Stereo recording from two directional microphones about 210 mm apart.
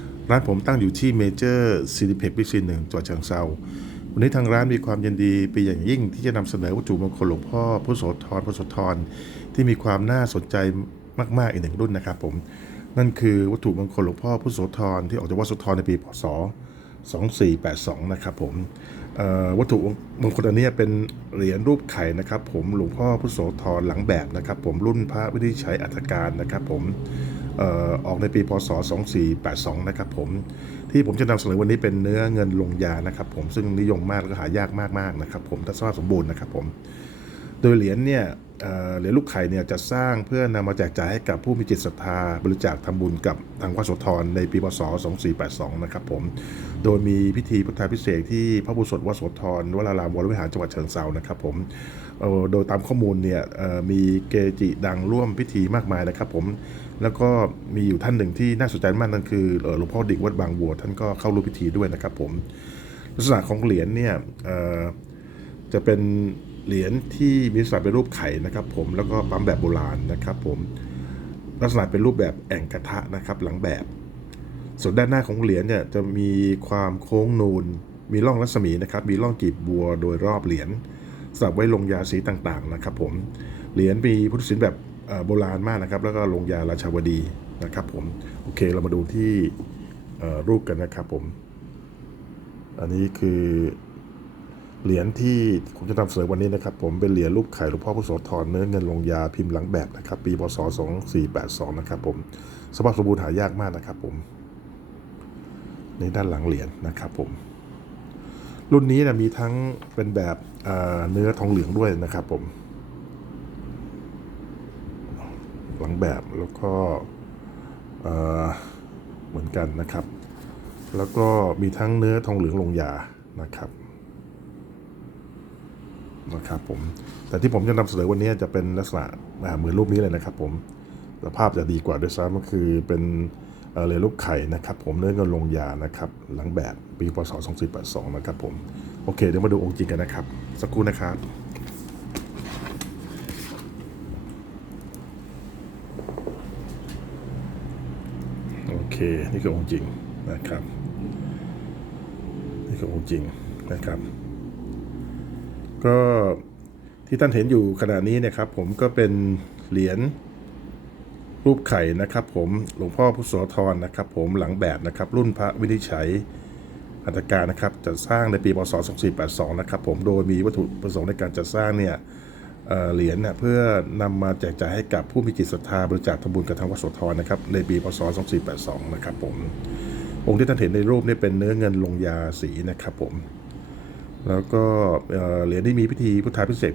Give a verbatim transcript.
ร้านผมตั้งอยู่ที่เมเจอร์ซีนิเพ็กบิ๊กซีหนึ่งจังหวัดฉะเชิงเทราวันนี้ทางร้านมีความยินดีเป็นอย่างยิ่งที่จะนำเสนอวัตถุมงคลหลวงพ่อพุทธโสธรพุทธโสธรที่มีความน่าสนใจมากๆอีกหนึ่งรุ่นนะครับผมนั่นคือวัตถุมงคลหลวงพ่อพุทธโสธรที่ออกจากวัดโสธรในปีพ.ศ. สองสี่แปดสองนะครับผมวัตถุมงคลอันนี้เป็นเหรียญรูปไข่นะครับผมหลวงพ่อพุทธโสธรหลังแบบนะครับผมรุ่นพระวินิจฉัยอัฏฐการนะครับผมออกในปีพ.ศ. สองสี่แปดสองนะครับผมที่ผมจะนำเสนอวันนี้เป็นเนื้อเงินลงยานะครับผมซึ่งนิยมมากและหายากมากๆนะครับผมถ้าสภาพสมบูรณ์นะครับผมโดยเหรียญเนี่ยเหรียญลูกไข่เนี่ยจะสร้างเพื่อนำมาแจกจ่ายให้กับผู้มีจิตศรัทธาบริจาคทำบุญกับทางวัดโสธรในปีพ.ศ. สองสี่แปดสองนะครับผมโดยมีพิธีพุทธาภิเษกที่พระอุโบสถวัดโสธรวรารามวรวิหารจังหวัดฉะเชิงเทรานะครับผมโดยตามข้อมูลเนี่ยมีเกจิดังร่วมพิธีมากมายนะครับผมแล้วก็มีอยู่ท่านหนึ่งที่น่าสนใจมากนั่นคือหลวงพ่อดิ่งวัดบางบัวท่านก็เข้าร่วมพิธีด้วยนะครับผมลักษณะของเหรียญเนี่ยจะเป็นเหรียญที่มีลักษณะเป็นรูปไข่นะครับผมแล้วก็ปั๊มแบบโบราณนะครับผมลักษณะเป็นรูปแบบแอ่งกระทะนะครับหลังแบบส่วนด้านหน้าของเหรียญเนี่ยจะมีความโค้งนูนมีร่องรัศมีนะครับมีร่องกีบบัวโดยรอบเหรียญสำหรับไว้ลงยาสีต่างๆนะครับผมเหรียญมีพุทธศิลป์แบบโบราณมากนะครับแล้วก็ลงยาราชาวดีนะครับผมโอเคเรามาดูที่รูปกันนะครับผมอันนี้คือเหรียญที่ผมจะนำเสนอวันนี้นะครับผมเป็นเหรียญรูปไข่หลวงพ่อพุทธโสธรเนื้อเงินลงยาพิมพ์หลังแบบนะครับปีพ.ศ. สองสี่แปดสองนะครับผมสภาพสมบูรณ์หายากมากนะครับผมในด้านหลังเหรียญนะครับผมรุ่นนี้นะมีทั้งเป็นแบบเนื้อทองเหลืองด้วยนะครับผมหลังแบบแล้วก็เหมือนกันนะครับแล้วก็มีทั้งเนื้อทองเหลืองลงยานะครับนะครับผมแต่ที่ผมจะนำเสนอวันนี้จะเป็นลักษณะเหมือนรูปนี้เลยนะครับผมสภาพจะดีกว่าด้วยซ้ำก็คือเป็นเหรียญรูปไข่นะครับผมเนื้อเงินลงยานะครับหลังแบบปีพ.ศ. สองสี่แปดสองนะครับผมโอเคเดี๋ยวมาดูองค์จริงกันนะครับสักครู่นะครับโอเคนี่คือองค์จริงนะครับนี่คือองค์จริงนะครับก็ที่ท่านเห็นอยู่ขณะนี้เนี่ยครับผมก็เป็นเหรียญรูปไข่นะครับผมหลวงพ่อพุทธโสธรนะครับผมหลังแบบนะครับรุ่นพระวินิจฉัยอัฏฐการนะครับจัดสร้างในปีพ.ศ. สองสี่แปดสองนะครับผมโดยมีวัตถุประสงค์ในการจัดสร้างเนี่ยเหรียญเนี่ยเพื่อนำมาแจกจ่ายให้กับผู้มีจิตศรัทธาบริจาคทำบุญกับทางวัดโสธรนะครับในปีพ.ศ. สองสี่แปดสองนะครับผมองค์ที่ท่านเห็นในรูปนี่เป็นเนื้อเงินลงยาสีนะครับผมแล้วก็เหรียญที่มีพิธีพุทธาภิเษก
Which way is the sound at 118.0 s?
15° right (ahead or behind).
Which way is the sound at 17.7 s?
10° right (ahead or behind).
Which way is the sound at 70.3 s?
10° right (ahead or behind).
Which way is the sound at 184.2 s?
15° right (ahead or behind).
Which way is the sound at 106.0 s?
15° right (ahead or behind).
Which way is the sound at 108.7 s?
15° right (ahead or behind).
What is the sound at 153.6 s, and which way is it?
A man's voice, 10° right (ahead or behind).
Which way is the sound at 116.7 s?
10° right (ahead or behind).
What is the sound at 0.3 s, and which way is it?
A man's voice, centre (ahead or behind).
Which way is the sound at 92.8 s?
15° right (ahead or behind).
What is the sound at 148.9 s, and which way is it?
A man's voice, 5° right (ahead or behind).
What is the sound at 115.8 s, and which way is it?
Speech, 15° right (ahead or behind).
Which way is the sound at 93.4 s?
15° right (ahead or behind).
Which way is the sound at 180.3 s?
10° right (ahead or behind).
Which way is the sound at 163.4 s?
10° right (ahead or behind).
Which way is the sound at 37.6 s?
10° right (ahead or behind).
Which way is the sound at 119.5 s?
15° right (ahead or behind).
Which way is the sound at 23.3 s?
10° right (ahead or behind).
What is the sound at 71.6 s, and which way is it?
Speech, 10° right (ahead or behind).